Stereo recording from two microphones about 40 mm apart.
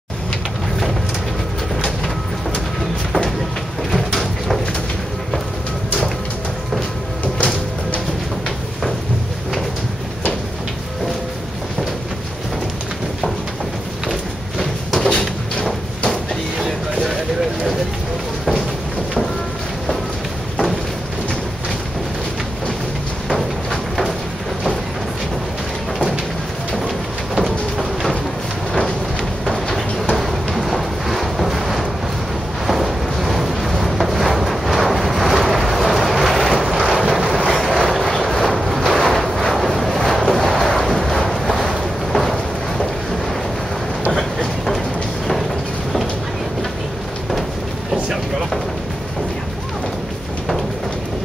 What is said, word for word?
小个了。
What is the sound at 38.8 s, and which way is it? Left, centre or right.
Vehicle, centre.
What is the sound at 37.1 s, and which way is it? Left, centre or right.
Train, right.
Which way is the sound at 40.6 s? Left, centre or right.
Centre.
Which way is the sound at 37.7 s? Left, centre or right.
Centre.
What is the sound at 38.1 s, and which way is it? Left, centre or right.
Boat, centre.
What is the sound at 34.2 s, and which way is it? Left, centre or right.
Vehicle, centre.